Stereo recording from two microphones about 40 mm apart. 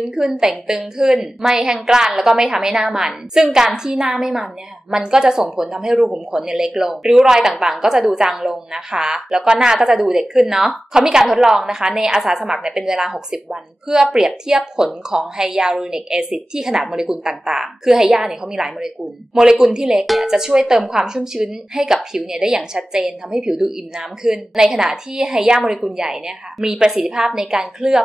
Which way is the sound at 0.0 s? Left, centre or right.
Centre.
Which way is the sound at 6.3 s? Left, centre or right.
Centre.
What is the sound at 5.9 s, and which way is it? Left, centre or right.
Speech, centre.